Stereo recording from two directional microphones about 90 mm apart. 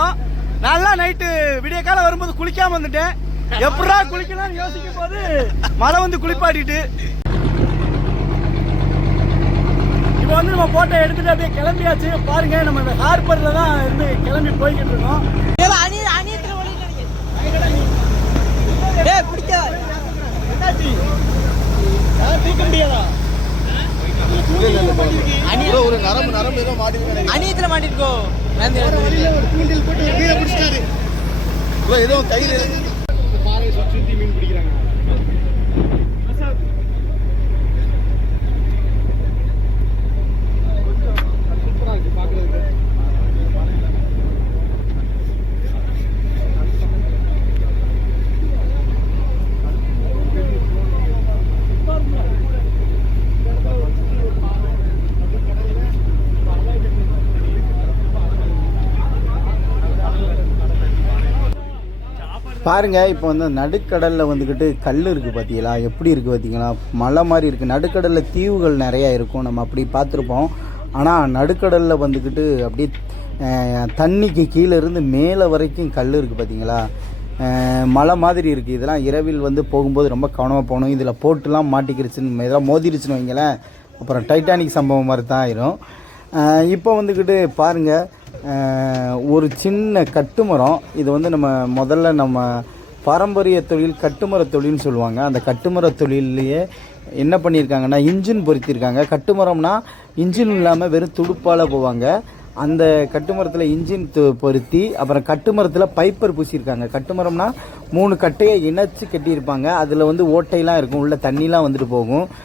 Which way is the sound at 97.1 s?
15° left (ahead or behind).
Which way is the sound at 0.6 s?
5° right (ahead or behind).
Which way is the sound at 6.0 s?
10° right (ahead or behind).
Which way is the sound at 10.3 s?
15° left (ahead or behind).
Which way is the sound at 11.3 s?
Centre (ahead or behind).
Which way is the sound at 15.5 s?
50° right (ahead or behind).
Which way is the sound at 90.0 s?
25° left (ahead or behind).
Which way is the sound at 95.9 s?
5° right (ahead or behind).